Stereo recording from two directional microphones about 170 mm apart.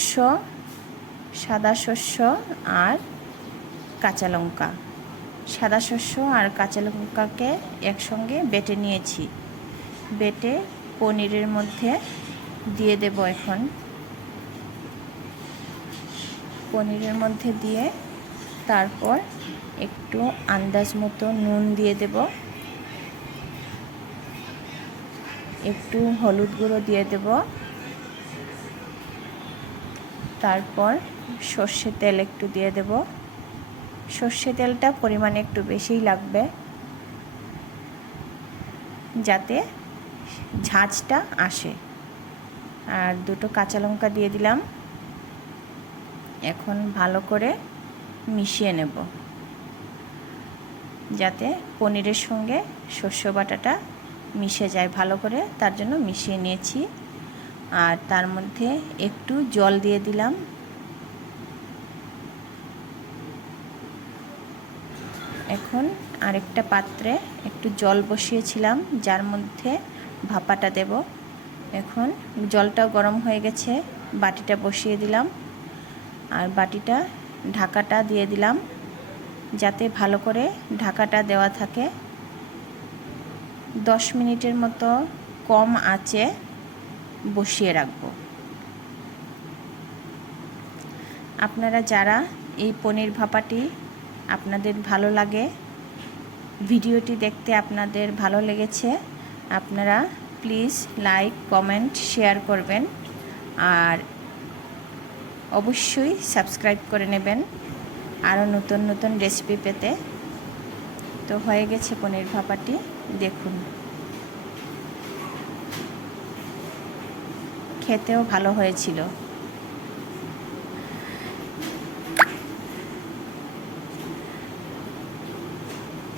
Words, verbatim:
সাদা শস্য আর কাঁচা লঙ্কা। সাদা শস্য আর কাঁচা লঙ্কাকে একসঙ্গে বেটে নিয়েছি। বেটে পনিরের মধ্যে দিয়ে দেব। এখন পনিরের মধ্যে দিয়ে তারপর একটু আন্দাজ মতো নুন দিয়ে দেব, একটু হলুদ গুঁড়ো দিয়ে দেব, তারপর সর্ষের তেল একটু দিয়ে দেব। সর্ষে তেলটা পরিমাণে একটু বেশিই লাগবে যাতে ঝাঁঝটা আসে। আর দুটো কাঁচা লঙ্কা দিয়ে দিলাম। এখন ভালো করে মিশিয়ে নেব যাতে পনিরের সঙ্গে শস্য বাটাটা মিশে যায় ভালো করে, তার জন্য মিশিয়ে নিয়েছি। আর তার মধ্যে একটু জল দিয়ে দিলাম। এখন আরেকটা পাত্রে একটু জল বসিয়েছিলাম যার মধ্যে ভাপাটা দেব। এখন জলটাও গরম হয়ে গেছে, বাটিটা বসিয়ে দিলাম আর বাটিটা ঢাকাটা দিয়ে দিলাম যাতে ভালো করে ঢাকাটা দেওয়া থাকে। দশ মিনিটের মতো কম আঁচে বসিয়ে রাখব। আপনারা যারা এই পনির ভাপাটি আপনাদের ভালো লাগে, ভিডিওটি দেখতে আপনাদের ভালো লেগেছে, আপনারা প্লিজ লাইক কমেন্ট শেয়ার করবেন আর অবশ্যই সাবস্ক্রাইব করে নেবেন আরও নতুন নতুন রেসিপি পেতে। তো হয়ে গেছে পনির ভাপাটি, দেখুন খেতেও ভালো হয়েছিল।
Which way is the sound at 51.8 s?
50° right (ahead or behind).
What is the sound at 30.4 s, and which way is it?
Speech, 50° right (ahead or behind).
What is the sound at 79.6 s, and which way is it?
A woman's voice, 55° right (ahead or behind).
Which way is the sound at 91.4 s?
55° right (ahead or behind).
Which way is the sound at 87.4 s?
55° right (ahead or behind).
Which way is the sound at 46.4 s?
50° right (ahead or behind).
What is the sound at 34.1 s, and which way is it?
Speech, 50° right (ahead or behind).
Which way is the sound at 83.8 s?
50° right (ahead or behind).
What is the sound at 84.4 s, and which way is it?
A woman's voice, 55° right (ahead or behind).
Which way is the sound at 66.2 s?
55° right (ahead or behind).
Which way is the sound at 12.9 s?
55° right (ahead or behind).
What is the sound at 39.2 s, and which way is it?
Speech, 50° right (ahead or behind).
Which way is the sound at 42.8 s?
55° right (ahead or behind).